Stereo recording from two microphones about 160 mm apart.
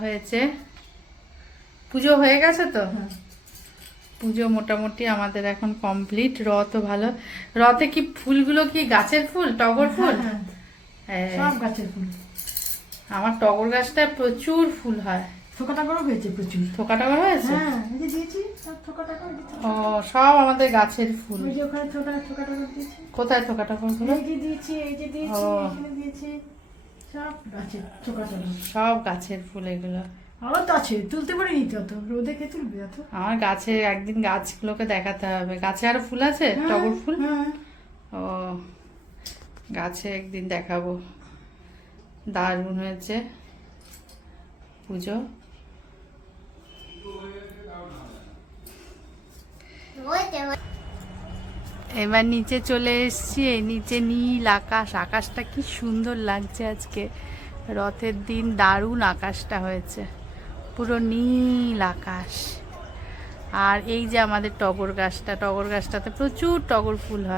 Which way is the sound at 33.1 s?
10° right (ahead or behind).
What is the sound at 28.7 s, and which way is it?
A woman's voice, 15° right (ahead or behind).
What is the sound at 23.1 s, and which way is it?
A woman's voice, 20° right (ahead or behind).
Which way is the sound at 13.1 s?
5° left (ahead or behind).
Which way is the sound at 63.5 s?
10° right (ahead or behind).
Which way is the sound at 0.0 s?
5° right (ahead or behind).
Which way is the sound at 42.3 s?
15° right (ahead or behind).